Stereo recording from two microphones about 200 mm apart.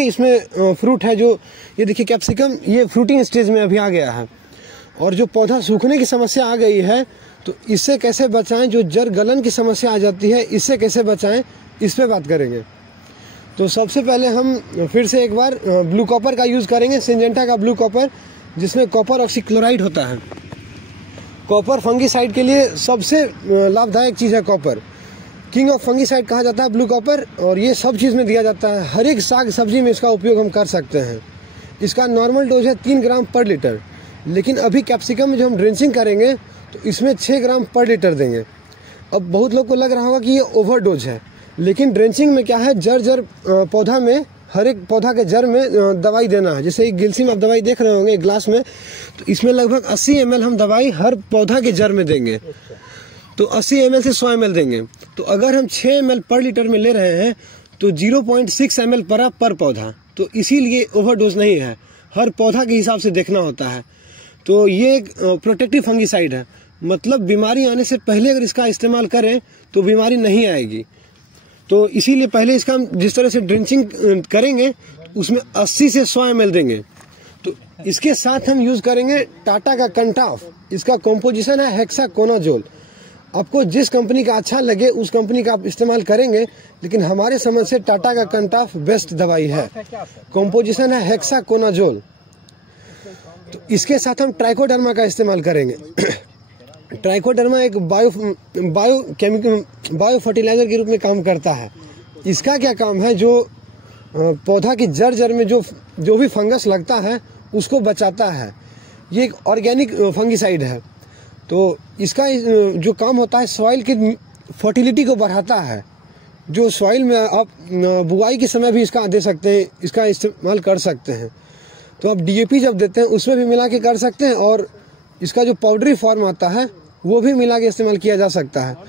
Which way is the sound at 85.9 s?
45° right (ahead or behind).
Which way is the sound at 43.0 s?
55° right (ahead or behind).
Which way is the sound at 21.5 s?
35° right (ahead or behind).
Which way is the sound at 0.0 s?
45° right (ahead or behind).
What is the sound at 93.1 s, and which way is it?
Speech, 50° right (ahead or behind).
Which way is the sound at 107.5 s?
50° right (ahead or behind).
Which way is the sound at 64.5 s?
40° right (ahead or behind).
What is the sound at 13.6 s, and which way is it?
Speech, 45° right (ahead or behind).